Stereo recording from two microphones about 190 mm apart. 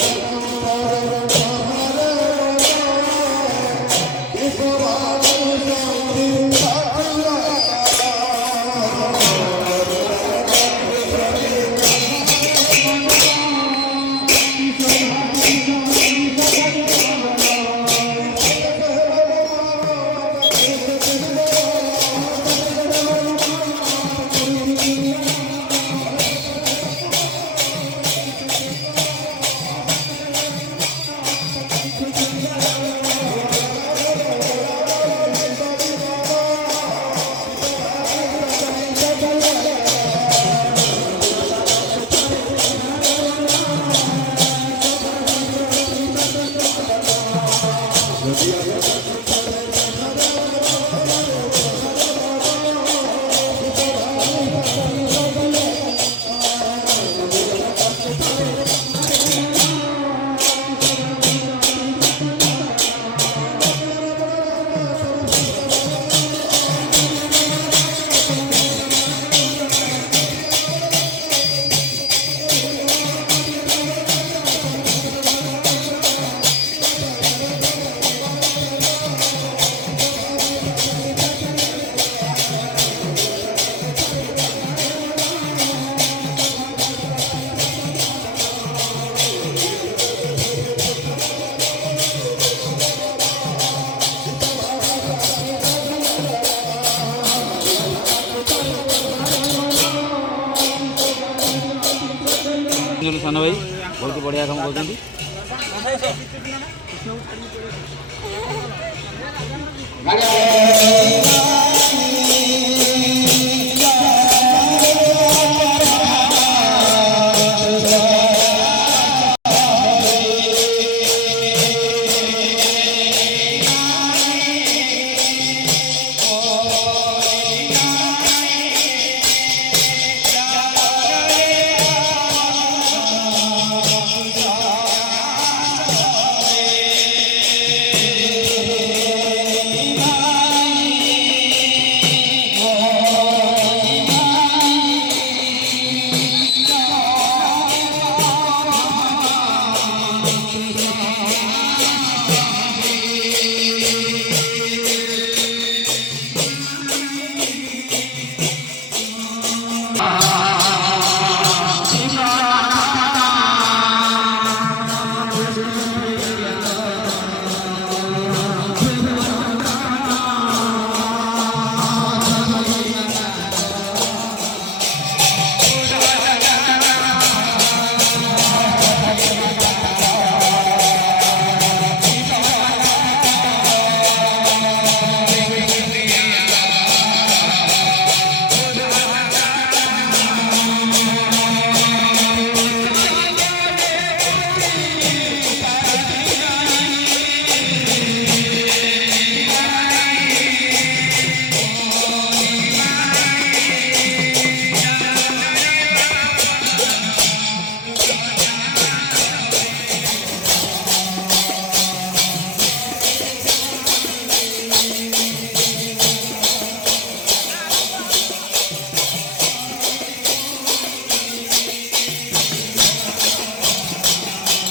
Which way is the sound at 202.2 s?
80° right.